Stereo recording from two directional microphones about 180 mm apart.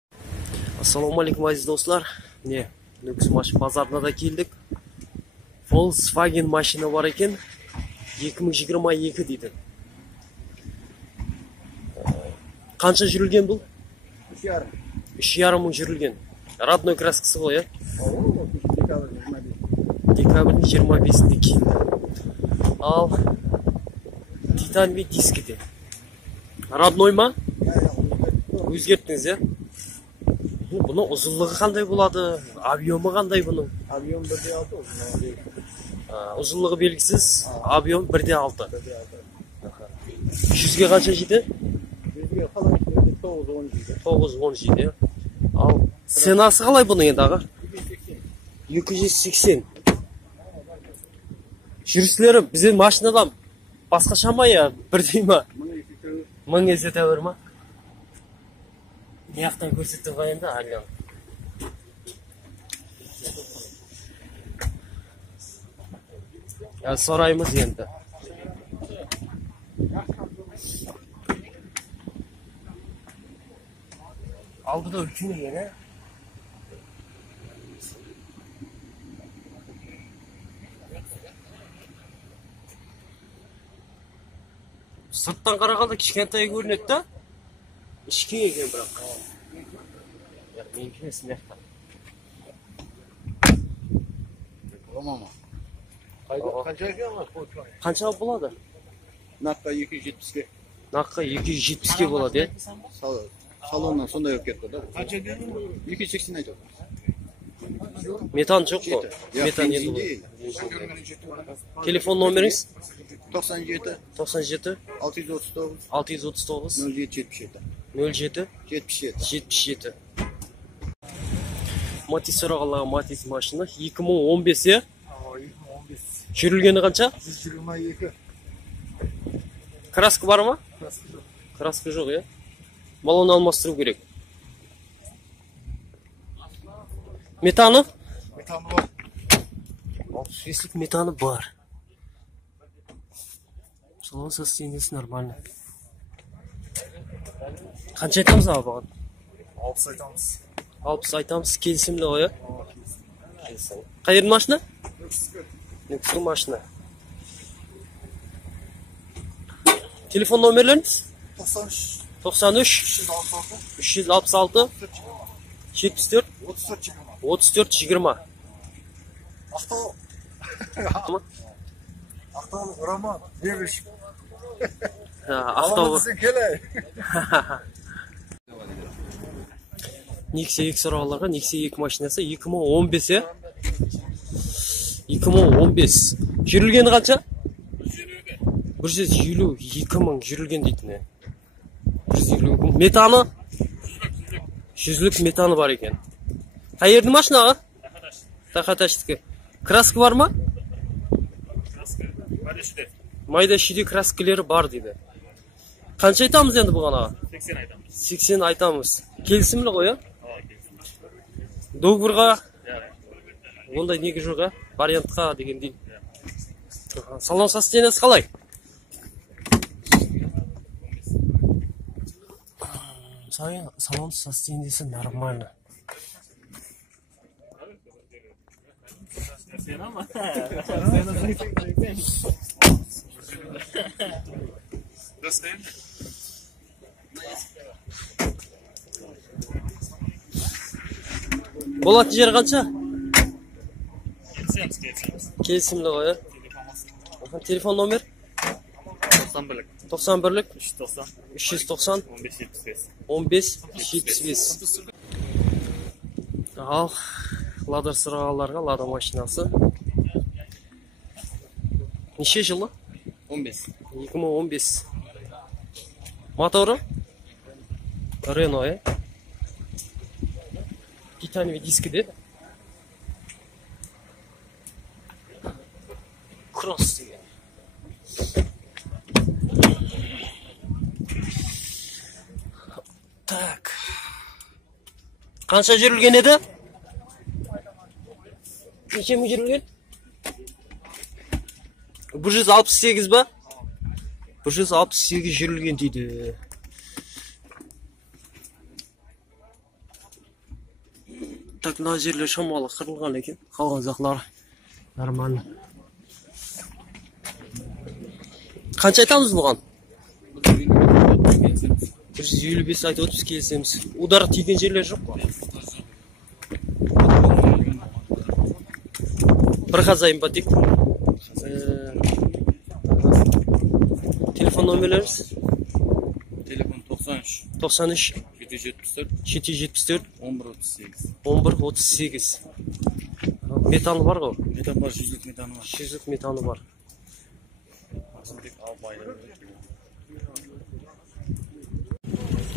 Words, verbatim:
Assalomu alaykum aziz do'stlar. Ne, Nukus mashina bozorida da keldik. Volkswagen mashina bor ekan. ikki ming yigirma ikki deydi. Qancha yurilgan bu? uch yarim ming yurilgan. Родной краskasi qo'y, ya. Dekabr yigirma beshinchi. Al titanli diski de. Родной ma? O'zgartdingiz, ya. Buni uzunligi qanday bo'ladi? Obyomi qanday buning? Obyon bir da olti, uzunligi. Uzunligi belgisiz, obyon bir da olti. yuz ga qancha yedi? yuz ga falan to'qqiz o'n yedi. to'qqiz o'n yedi. Al senasi qalay buni endi, ağa? ikki yuz sakson. Yuristlarim, bizning mashinadan boshqachami ya? Birdaymi? ming esa taverma. Ne yoqdan ko'rsatib qo'yanda, allan. Ya so'raymiz endi. Oldida ulkan yana. Sirtdan qaraganda kichkentay ko'rinadi-da. Ishki ekan biroq. Ya menga esnaqda. Tamam. Qancha ekan? Qancha bo'ladi? Naqqa ikki yuz yetmish ga. Naqqa ikki yuz yetmish ga bo'ladi. Salondan sonday olib ketdi-da. Qancha ekan? ikki yuz sakson aytadi. Metan yo'q-ku. Metan endi. Telefon nomeringiz? to'qson yetti to'qson yetti olti yuz o'ttiz to'qqiz olti yuz o'ttiz to'qqiz nol yetti yetmish yetti nol yetti yetmish yetti yetmish yetti. Matiz so'raganlarga Matiz mashina ikki ming o'n besh ya. ikki ming o'n besh. Yurilgani qancha? yuz yigirma ikki. Kraska bormi? Kraska yo'q. Kraska yo'q ya. Balon almashtirib kerak. Metani? Metani bor. oltmish beshlik metani bor. Salon состояниесі нормально. Qancha aytamiz abi? alpis aytamiz. alpis aytamiz, kelishimli qo'ya. Kelsin. Qayerda mashina? Nukus mashina. Telefon nomerlaringiz? to'qson uch uch yuz oltmish olti yetmish to'rt o'ttiz to'rt yigirma. Aqtov. Aqtov Roman, Berishib. Автобус Nexia екі сұрауларға Nexia екі машинасы екі мың он бес, е? екі мың он бес. Жүрілгені қанша? бір жүз елу екі мың жүрілген дейтін, е? бір жүз елу мың. Метаны? жүзлік метаны бар екен. Қай ердің машинаға? Тақаташтікі. Краска бар ма? Краска бар ішінде. Майда шиде краскілері бар дейді. Қанша айтамыз енді бұғанаға? сексен айтамыз. сексен айтамыз. Келісімлі ғой, е? Доғырға? Ондай неге жоқ, е? Вариантқа деген дейін. Салон состояниесі қалай? Салон состояниесі нормально. Болатын жер қанша? Келісеміз, келісеміз. Келісімлі ғой, е? Телефон номер? тоқсан бірлік. тоқсан бірлік? үш жүз тоқсан. үш жүз тоқсан. он бес жетпіс бес. он бес жетпіс бес. Ал, Lada сұрағаларға Lada машинасы. Неше жылы? он бес. екі мың он бес. Моторы? Renault, е? Титановый дискіде. Кросс деген. Так. Қанша жүрілген еді? Неше мың жүрілген? бір жүз алпыс сегіз ба? бір жүз алпыс сегіз жүрілген дейді. Так, мына жерлер шамалы қырылған екен. Қалған зақлары нормально. Қанша айтамыз бұған? бір жүз елу бес айтып отыз келісеміз. Удар тиген жерлер жоқ қой. Бір қазайын ба тек. Телефон номерлеріміз? Телефон тоқсан үш. тоқсан үш. жеті жүз жетпіс төрт. жеті жүз жетпіс төрт. он бір отыз сегіз. он бір отыз сегіз. Метаны бар ғой? Метан бар, жүзлік метаны бар. жүзлік метаны бар.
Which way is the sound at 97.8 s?
10° right (ahead or behind).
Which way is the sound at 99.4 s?
40° right (ahead or behind).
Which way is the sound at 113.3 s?
55° right (ahead or behind).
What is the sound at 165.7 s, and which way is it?
Speech, 10° right (ahead or behind).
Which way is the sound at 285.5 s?
35° left (ahead or behind).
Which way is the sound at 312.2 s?
25° right (ahead or behind).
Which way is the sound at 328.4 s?
55° right (ahead or behind).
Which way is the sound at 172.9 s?
10° right (ahead or behind).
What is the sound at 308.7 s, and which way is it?
Speech, 20° right (ahead or behind).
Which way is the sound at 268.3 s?
Centre (ahead or behind).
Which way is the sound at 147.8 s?
10° right (ahead or behind).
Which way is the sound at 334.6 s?
55° right (ahead or behind).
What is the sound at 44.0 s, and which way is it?
Speech, 5° right (ahead or behind).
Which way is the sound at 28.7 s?
Centre (ahead or behind).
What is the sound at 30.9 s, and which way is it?
Speech, 10° left (ahead or behind).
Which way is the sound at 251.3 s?
Centre (ahead or behind).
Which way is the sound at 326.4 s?
60° right (ahead or behind).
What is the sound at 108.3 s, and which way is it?
Speech, centre (ahead or behind).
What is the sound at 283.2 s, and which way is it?
Throat clearing, 30° left (ahead or behind).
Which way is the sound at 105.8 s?
65° right (ahead or behind).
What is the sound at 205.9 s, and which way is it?
Speech, 10° right (ahead or behind).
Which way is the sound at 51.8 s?
25° right (ahead or behind).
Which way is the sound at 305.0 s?
20° left (ahead or behind).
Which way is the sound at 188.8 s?
Centre (ahead or behind).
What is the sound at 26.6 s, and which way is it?
Speech, 5° left (ahead or behind).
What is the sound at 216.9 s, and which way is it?
Speech, 10° right (ahead or behind).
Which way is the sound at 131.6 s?
5° left (ahead or behind).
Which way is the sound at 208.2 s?
5° right (ahead or behind).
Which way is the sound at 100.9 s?
5° right (ahead or behind).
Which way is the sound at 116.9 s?
55° right (ahead or behind).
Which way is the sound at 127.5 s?
25° left (ahead or behind).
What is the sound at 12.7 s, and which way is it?
A man's voice, centre (ahead or behind).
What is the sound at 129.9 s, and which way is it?
Speech, 10° left (ahead or behind).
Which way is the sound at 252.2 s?
55° right (ahead or behind).